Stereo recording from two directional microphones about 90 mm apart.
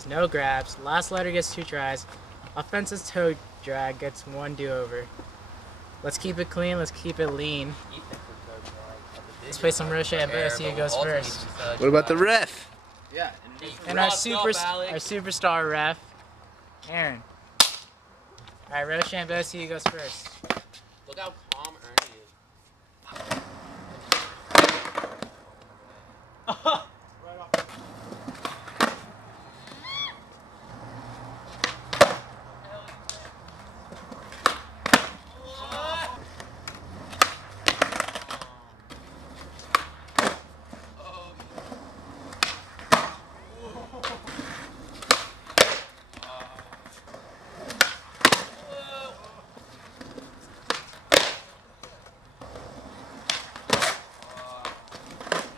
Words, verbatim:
No grabs. Last letter gets two tries. Offensive toe drag gets one do-over. Let's keep it clean. Let's keep it lean. Let's play some Roche and better see who goes first. What about the ref? Yeah. And our super our superstar ref, Aaron. All right, Roche and better see who goes first. Look how calm Ernie is.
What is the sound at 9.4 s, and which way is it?
Speech, centre (ahead or behind).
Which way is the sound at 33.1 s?
15° left (ahead or behind).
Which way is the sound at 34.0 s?
Centre (ahead or behind).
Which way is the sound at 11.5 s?
10° right (ahead or behind).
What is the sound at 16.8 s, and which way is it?
Speech, 35° left (ahead or behind).